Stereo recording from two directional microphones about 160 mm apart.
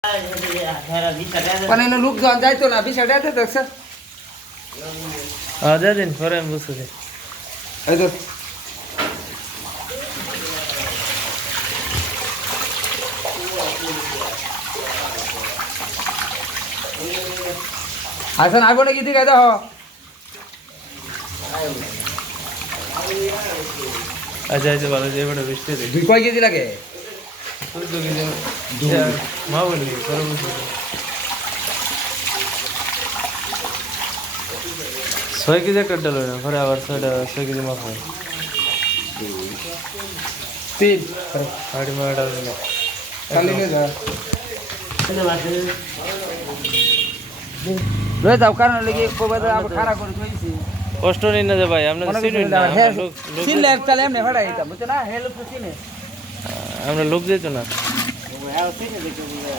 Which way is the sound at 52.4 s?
25° right (ahead or behind).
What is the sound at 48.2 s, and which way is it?
Speech, 10° right (ahead or behind).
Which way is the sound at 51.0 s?
Centre (ahead or behind).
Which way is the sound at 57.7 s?
20° left (ahead or behind).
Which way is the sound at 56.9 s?
Centre (ahead or behind).